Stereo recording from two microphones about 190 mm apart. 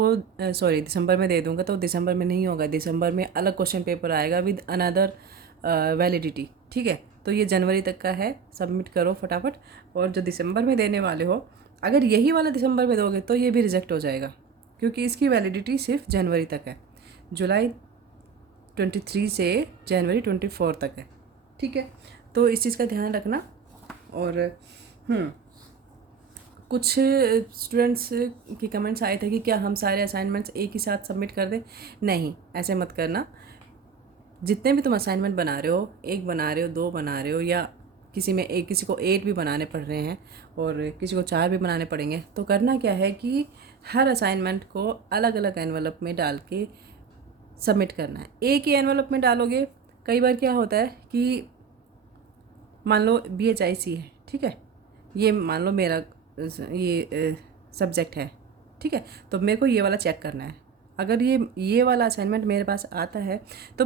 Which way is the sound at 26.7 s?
55° right (ahead or behind).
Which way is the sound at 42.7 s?
60° right (ahead or behind).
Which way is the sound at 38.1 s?
55° right (ahead or behind).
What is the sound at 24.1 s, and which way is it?
Speech, 60° right (ahead or behind).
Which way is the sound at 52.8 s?
60° right (ahead or behind).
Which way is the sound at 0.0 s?
55° right (ahead or behind).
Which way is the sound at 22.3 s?
55° right (ahead or behind).